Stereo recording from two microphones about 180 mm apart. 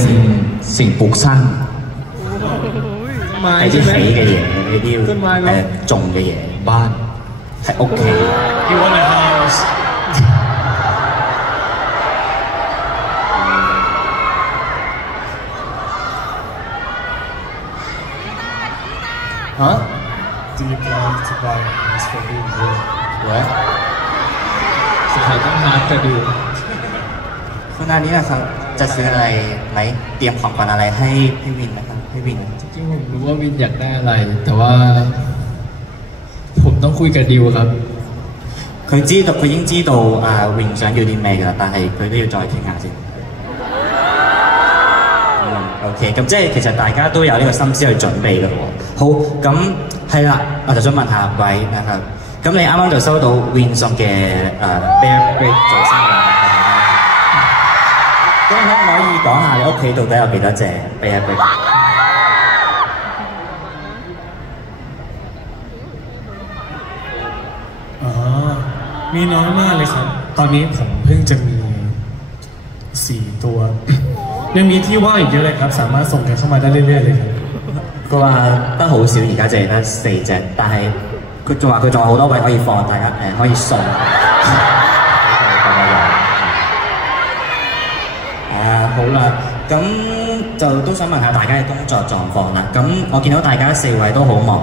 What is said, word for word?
สิ่งสิ่งปลูกสร้าง係啲起嘅嘢，呢啲誒種嘅嘢，บ้าน係屋企。You want a house？ Huh? Do you plan to buy a house for me? What? สถานต้องหาจะดูคุณนานี้นะครับจะซื้ออะไรไหมเตรียมของขวัญอะไรให้พี่วินนะครับพี่วินจริงๆผมรู้ว่าวินอยากได้อะไรแต่ว่าผมต้องคุยกับดิวครับ佢知道佢已經知道啊วิน想要啲咩㗎，但係佢都要再傾下先。嗯 ，OK， 咁即係其實大家都有呢個心思去準備㗎喎。好，咁係啦，我就想問下位นะครับ咁你啱啱就收到 Win 送嘅誒 Bear Brick 做生日禮物咁可唔可以講下你屋企到底有幾多隻 Bear Brick？ อ๋อมีน้อยมากเลยครับตอนนี้ผมเพิ่งจะมีสี่ตัวยังมีที่ว่างอีกเยอะเลยครับสามารถส่งกันเข้ามาได้เรื่อยๆเลยครับ佢話得好少，而家淨係得四隻，但係佢仲話佢仲有好多位可以放，大家誒可以送。啊好啦，咁就都想問下大家嘅工作狀況啦。咁我見到大家四位都好忙。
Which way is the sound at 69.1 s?
35° left (ahead or behind).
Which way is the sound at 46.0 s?
35° left (ahead or behind).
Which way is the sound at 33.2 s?
35° left (ahead or behind).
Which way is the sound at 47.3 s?
35° left (ahead or behind).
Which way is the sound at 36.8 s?
35° left (ahead or behind).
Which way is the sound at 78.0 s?
35° left (ahead or behind).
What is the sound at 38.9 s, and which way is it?
A man's voice, 35° left (ahead or behind).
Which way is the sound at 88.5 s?
35° left (ahead or behind).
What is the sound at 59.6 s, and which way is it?
A man's voice, 35° left (ahead or behind).